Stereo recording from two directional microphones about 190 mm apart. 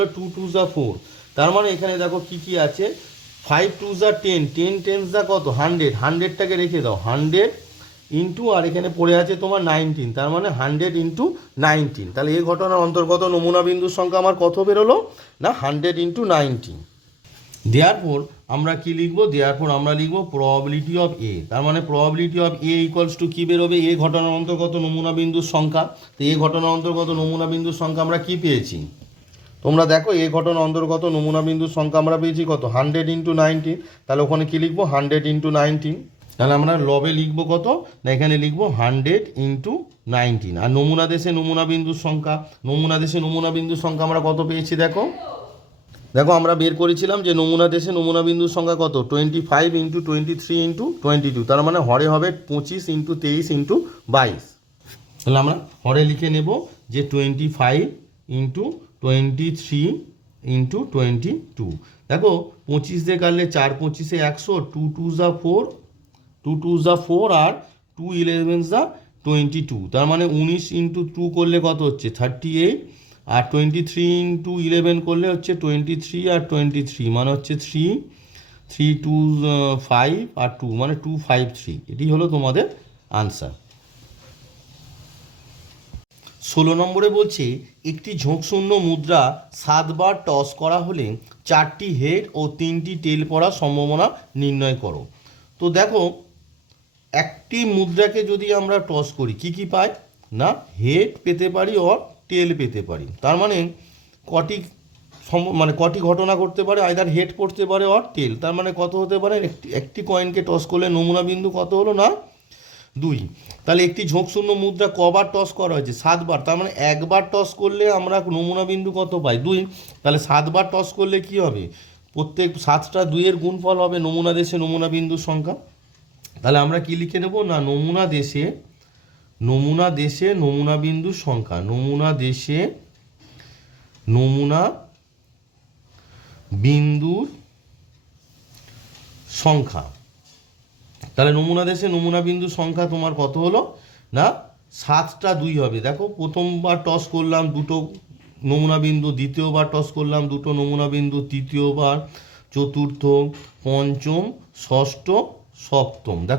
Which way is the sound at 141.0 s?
50° right (ahead or behind).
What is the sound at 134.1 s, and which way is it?
A man's voice, 55° right (ahead or behind).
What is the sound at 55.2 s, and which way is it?
Speech, 30° right (ahead or behind).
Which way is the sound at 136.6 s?
50° right (ahead or behind).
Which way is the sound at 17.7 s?
40° right (ahead or behind).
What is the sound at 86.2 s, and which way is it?
Speech, 45° right (ahead or behind).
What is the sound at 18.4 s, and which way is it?
A man's voice, 55° right (ahead or behind).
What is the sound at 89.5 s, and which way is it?
A man's voice, 35° right (ahead or behind).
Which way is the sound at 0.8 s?
30° right (ahead or behind).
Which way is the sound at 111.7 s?
40° right (ahead or behind).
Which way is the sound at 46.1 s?
20° right (ahead or behind).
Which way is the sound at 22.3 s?
50° right (ahead or behind).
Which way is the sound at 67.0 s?
30° right (ahead or behind).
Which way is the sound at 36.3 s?
30° right (ahead or behind).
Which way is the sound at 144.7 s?
50° right (ahead or behind).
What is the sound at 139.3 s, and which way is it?
A man's voice, 50° right (ahead or behind).